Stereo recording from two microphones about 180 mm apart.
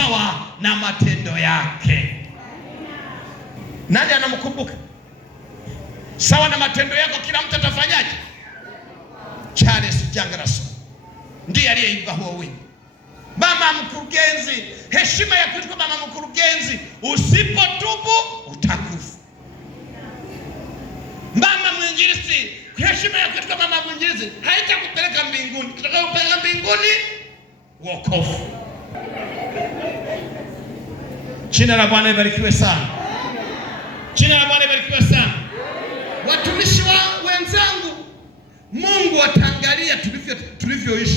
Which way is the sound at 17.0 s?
20° right (ahead or behind).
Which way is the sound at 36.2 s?
60° right (ahead or behind).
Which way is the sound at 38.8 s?
65° right (ahead or behind).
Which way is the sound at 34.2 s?
45° right (ahead or behind).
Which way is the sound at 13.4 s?
5° right (ahead or behind).